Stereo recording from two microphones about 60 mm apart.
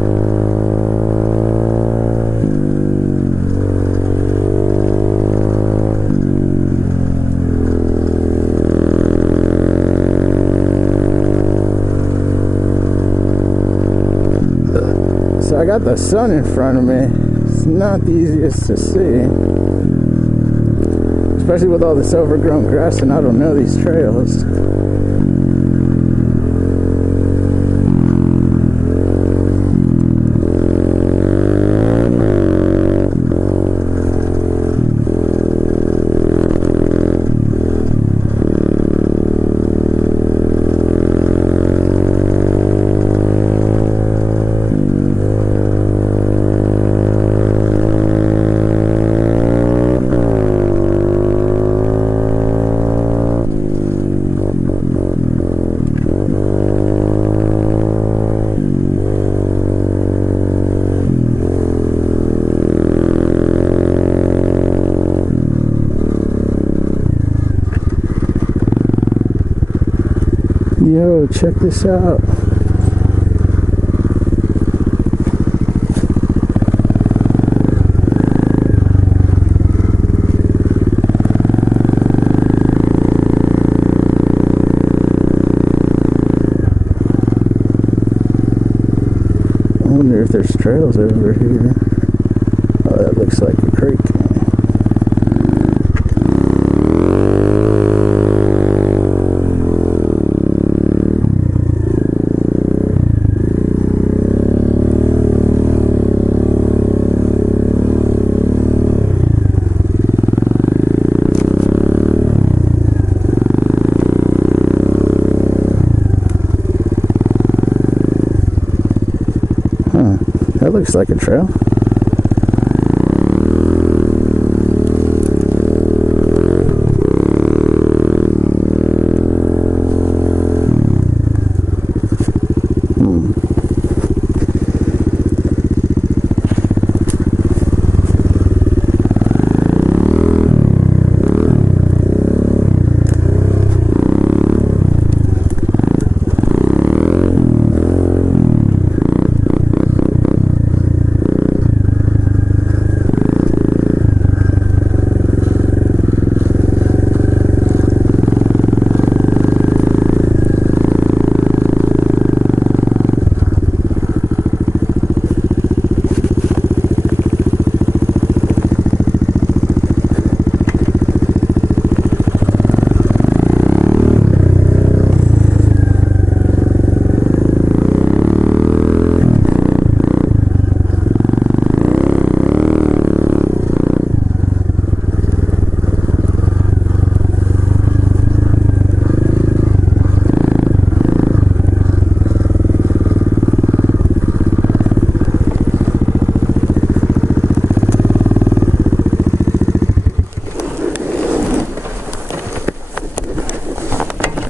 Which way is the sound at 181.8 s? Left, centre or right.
Centre.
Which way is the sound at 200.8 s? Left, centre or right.
Right.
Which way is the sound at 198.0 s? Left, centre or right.
Right.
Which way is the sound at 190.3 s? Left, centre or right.
Centre.